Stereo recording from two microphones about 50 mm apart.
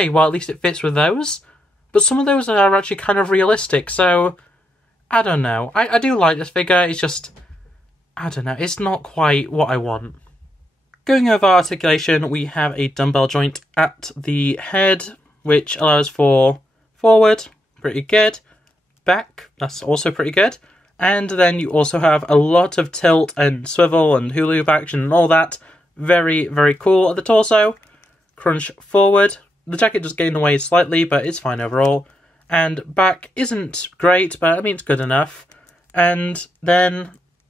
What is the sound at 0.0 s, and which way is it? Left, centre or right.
Speech, left.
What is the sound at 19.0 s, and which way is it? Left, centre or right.
Speech, centre.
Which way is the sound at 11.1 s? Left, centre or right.
Centre.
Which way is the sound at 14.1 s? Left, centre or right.
Left.